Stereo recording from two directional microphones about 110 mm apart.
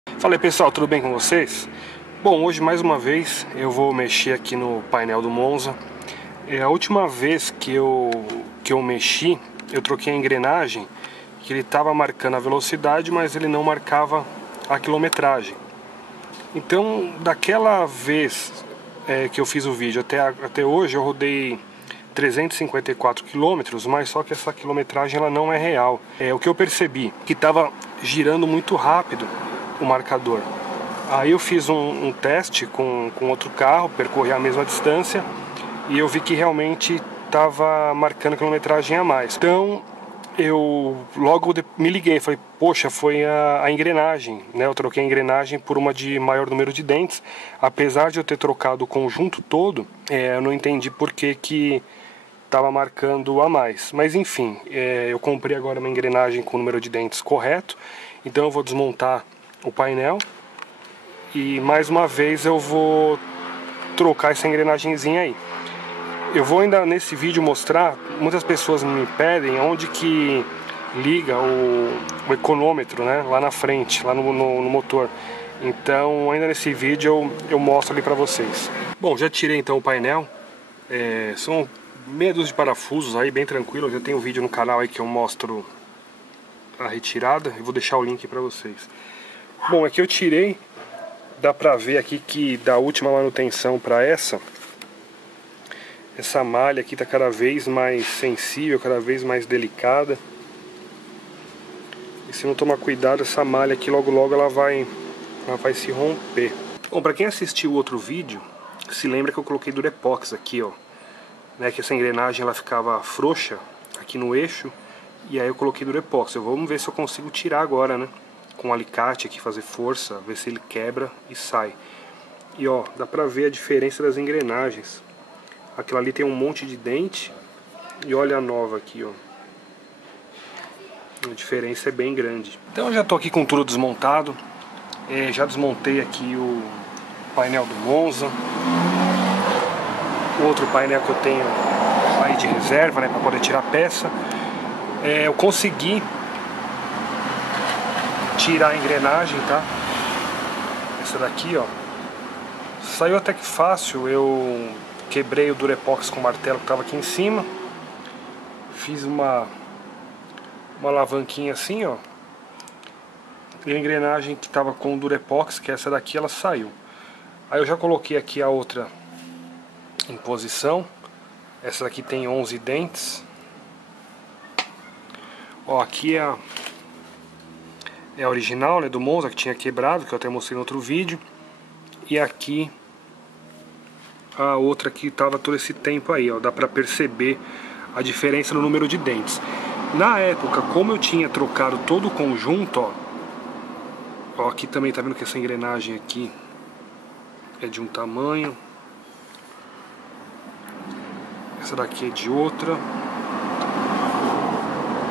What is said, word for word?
Fala aí pessoal, tudo bem com vocês? Bom, hoje mais uma vez eu vou mexer aqui no painel do Monza. É a última vez que eu, que eu mexi, eu troquei a engrenagem, que ele estava marcando a velocidade, mas ele não marcava a quilometragem. Então, daquela vez é, que eu fiz o vídeo até, até hoje, eu rodei trezentos e cinquenta e quatro quilômetros, mas só que essa quilometragem ela não é real. É o que eu percebi, que estava girando muito rápido o marcador. Aí eu fiz um, um teste com, com outro carro, percorri a mesma distância e eu vi que realmente estava marcando quilometragem a mais. Então eu logo me liguei, falei, poxa, foi a, a engrenagem, né? Eu troquei a engrenagem por uma de maior número de dentes. Apesar de eu ter trocado o conjunto todo, é, eu não entendi por que que estava marcando a mais. Mas enfim, é, eu comprei agora uma engrenagem com o número de dentes correto. Então eu vou desmontar o painel e mais uma vez eu vou trocar essa engrenagemzinha aí. Eu vou ainda nesse vídeo mostrar, muitas pessoas me pedem onde que liga o, o econômetro, né, lá na frente, lá no, no, no motor. Então ainda nesse vídeo eu, eu mostro ali pra vocês. Bom, já tirei então o painel, é, são meia dúzia de parafusos aí, bem tranquilo. Eu já tenho um vídeo no canal aí que eu mostro a retirada, eu vou deixar o link pra vocês. Bom, aqui eu tirei, dá pra ver aqui que da última manutenção pra essa, essa malha aqui tá cada vez mais sensível, cada vez mais delicada. E se não tomar cuidado, essa malha aqui logo logo ela vai, ela vai se romper. Bom, pra quem assistiu o outro vídeo, se lembra que eu coloquei Durepox aqui, ó, né, que essa engrenagem ela ficava frouxa aqui no eixo, e aí eu coloquei Durepox. Eu vamos ver se eu consigo tirar agora, né, com um alicate aqui, fazer força, ver se ele quebra e sai. E ó, dá pra ver a diferença das engrenagens. Aquela ali tem um monte de dente e olha a nova aqui, ó. A diferença é bem grande. Então eu já tô aqui com tudo desmontado. É, já desmontei aqui o painel do Monza. O outro painel que eu tenho aí de reserva, né, para poder tirar a peça. É, eu consegui tirar a engrenagem, tá? Essa daqui, ó, saiu até que fácil. Eu quebrei o Durepox com o martelo que estava aqui em cima. Fiz uma uma alavanquinha assim, ó. E a engrenagem que estava com o Durepox, que é essa daqui, ela saiu. Aí eu já coloquei aqui a outra em posição. Essa daqui tem onze dentes. Ó, aqui é a É a original, né, do Monza, que tinha quebrado, que eu até mostrei no outro vídeo. E aqui a outra que estava todo esse tempo aí, ó. Dá pra perceber a diferença no número de dentes. Na época, como eu tinha trocado todo o conjunto, ó, ó, aqui também tá vendo que essa engrenagem aqui é de um tamanho, essa daqui é de outra.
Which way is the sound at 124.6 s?
20° right (ahead or behind).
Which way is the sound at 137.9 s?
5° left (ahead or behind).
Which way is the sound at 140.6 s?
5° left (ahead or behind).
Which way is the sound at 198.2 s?
15° right (ahead or behind).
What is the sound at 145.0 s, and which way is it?
Speech, 5° left (ahead or behind).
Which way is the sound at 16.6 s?
5° left (ahead or behind).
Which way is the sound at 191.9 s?
Centre (ahead or behind).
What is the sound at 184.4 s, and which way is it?
Speech, centre (ahead or behind).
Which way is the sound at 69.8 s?
Centre (ahead or behind).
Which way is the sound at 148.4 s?
5° left (ahead or behind).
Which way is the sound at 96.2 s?
5° left (ahead or behind).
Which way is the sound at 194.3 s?
Centre (ahead or behind).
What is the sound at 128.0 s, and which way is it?
Speech, 10° left (ahead or behind).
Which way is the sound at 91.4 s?
10° left (ahead or behind).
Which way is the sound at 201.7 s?
5° left (ahead or behind).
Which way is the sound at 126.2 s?
10° right (ahead or behind).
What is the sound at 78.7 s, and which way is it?
Speech, 20° left (ahead or behind).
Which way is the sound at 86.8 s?
15° left (ahead or behind).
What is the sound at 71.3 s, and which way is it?
Speech, 20° left (ahead or behind).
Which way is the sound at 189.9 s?
15° right (ahead or behind).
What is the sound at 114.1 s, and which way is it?
Speech, 5° left (ahead or behind).